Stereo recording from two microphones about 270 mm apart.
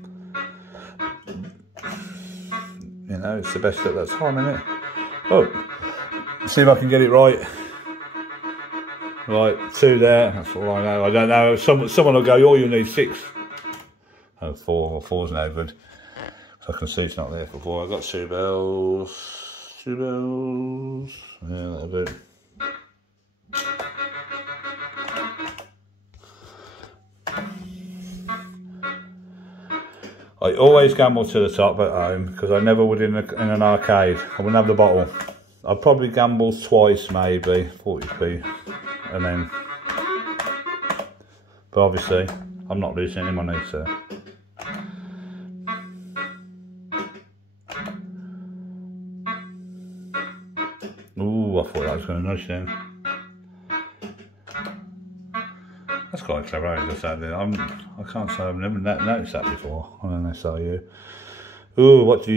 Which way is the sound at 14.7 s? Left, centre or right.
Centre.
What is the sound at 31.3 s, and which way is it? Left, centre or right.
Speech, centre.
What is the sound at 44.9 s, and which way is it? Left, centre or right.
Guitar, centre.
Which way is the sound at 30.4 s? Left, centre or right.
Centre.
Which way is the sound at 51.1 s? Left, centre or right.
Centre.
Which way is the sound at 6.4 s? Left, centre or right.
Centre.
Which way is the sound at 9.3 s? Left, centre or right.
Centre.